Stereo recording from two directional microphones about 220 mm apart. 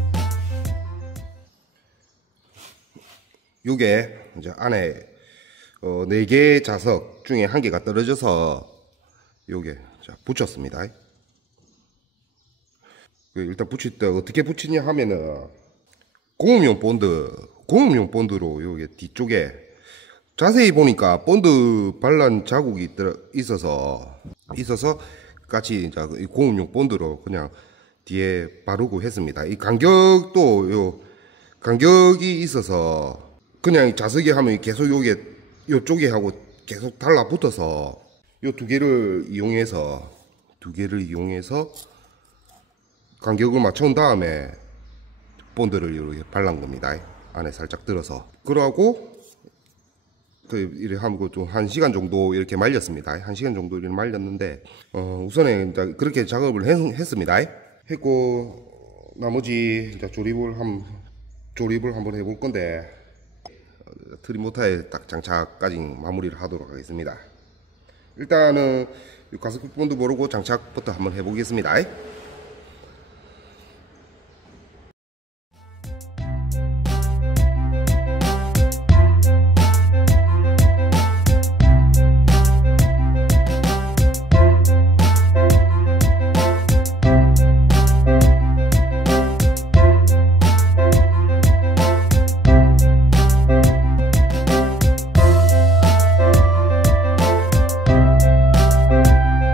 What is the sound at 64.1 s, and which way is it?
Speech, 55° right (ahead or behind).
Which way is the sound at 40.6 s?
50° right (ahead or behind).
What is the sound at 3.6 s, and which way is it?
A man's voice, 55° right (ahead or behind).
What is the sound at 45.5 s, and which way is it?
Speech, 50° right (ahead or behind).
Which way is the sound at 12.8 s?
55° right (ahead or behind).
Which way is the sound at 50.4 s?
50° right (ahead or behind).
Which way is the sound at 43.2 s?
50° right (ahead or behind).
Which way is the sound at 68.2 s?
50° right (ahead or behind).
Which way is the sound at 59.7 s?
50° right (ahead or behind).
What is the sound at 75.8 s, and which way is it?
Music, centre (ahead or behind).